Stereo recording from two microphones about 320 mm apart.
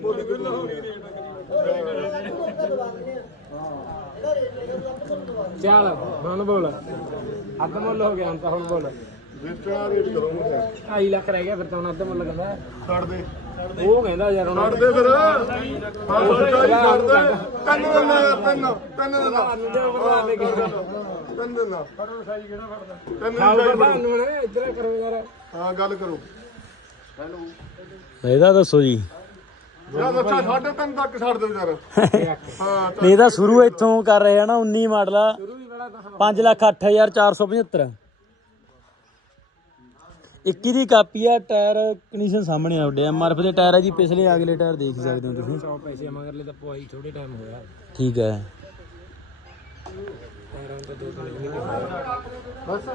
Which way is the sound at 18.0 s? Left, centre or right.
Centre.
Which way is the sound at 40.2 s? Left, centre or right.
Centre.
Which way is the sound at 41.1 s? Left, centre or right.
Right.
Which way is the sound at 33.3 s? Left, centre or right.
Centre.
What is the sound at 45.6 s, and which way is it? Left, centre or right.
Speech, left.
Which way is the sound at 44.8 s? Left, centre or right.
Centre.